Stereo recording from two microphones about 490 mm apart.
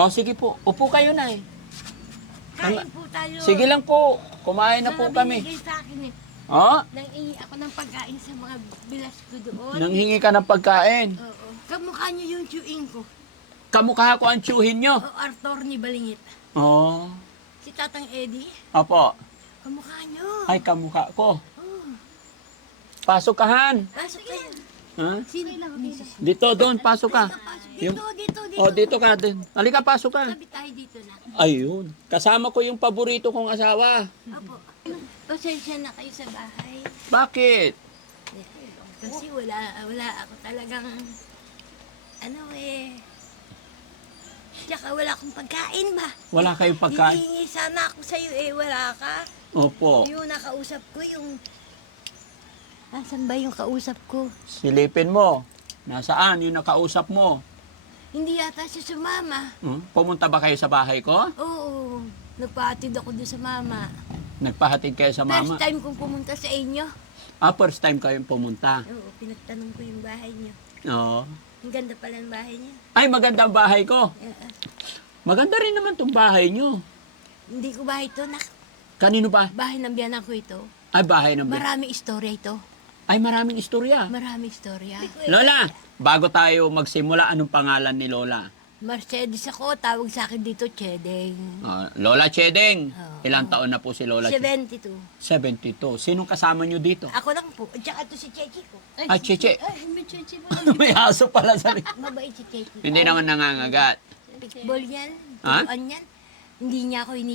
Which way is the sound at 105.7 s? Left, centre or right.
Left.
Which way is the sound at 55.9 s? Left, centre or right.
Right.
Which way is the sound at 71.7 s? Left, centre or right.
Left.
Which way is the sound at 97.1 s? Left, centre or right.
Left.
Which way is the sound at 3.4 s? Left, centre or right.
Right.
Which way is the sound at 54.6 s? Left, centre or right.
Right.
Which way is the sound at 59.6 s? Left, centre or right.
Right.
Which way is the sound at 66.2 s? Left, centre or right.
Left.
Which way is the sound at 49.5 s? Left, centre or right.
Right.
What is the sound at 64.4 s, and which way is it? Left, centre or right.
A man's voice, right.